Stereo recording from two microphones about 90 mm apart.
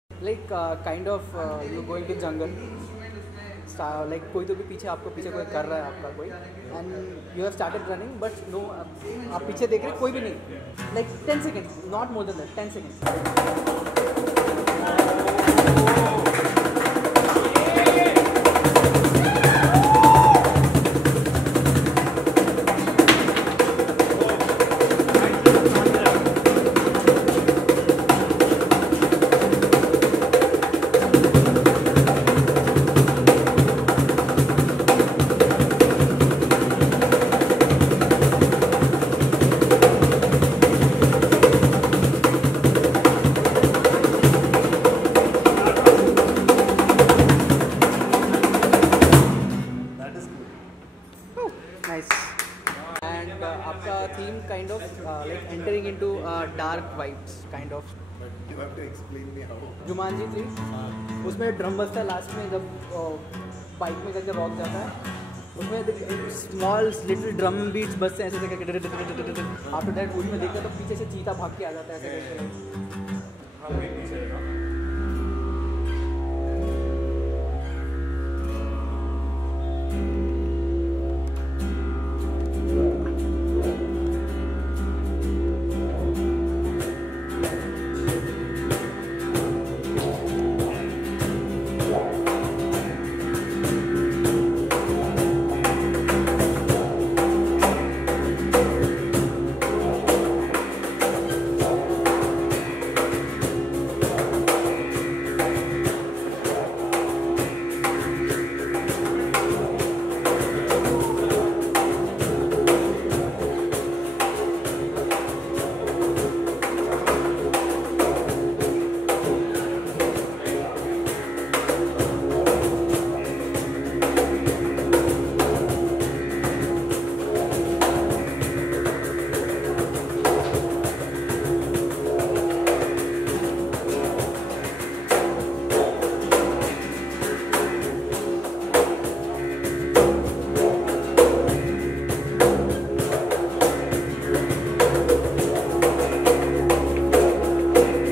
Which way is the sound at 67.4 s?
30° left (ahead or behind).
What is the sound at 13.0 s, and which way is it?
Music, 5° left (ahead or behind).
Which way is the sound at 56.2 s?
5° left (ahead or behind).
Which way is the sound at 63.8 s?
25° left (ahead or behind).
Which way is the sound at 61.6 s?
30° left (ahead or behind).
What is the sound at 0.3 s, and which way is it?
Speech, 20° left (ahead or behind).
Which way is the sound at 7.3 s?
20° left (ahead or behind).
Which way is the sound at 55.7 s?
20° left (ahead or behind).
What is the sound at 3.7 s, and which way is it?
A man's voice, 15° left (ahead or behind).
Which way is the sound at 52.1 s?
20° left (ahead or behind).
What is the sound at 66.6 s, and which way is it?
Speech, 20° left (ahead or behind).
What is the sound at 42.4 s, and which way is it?
Music, 5° left (ahead or behind).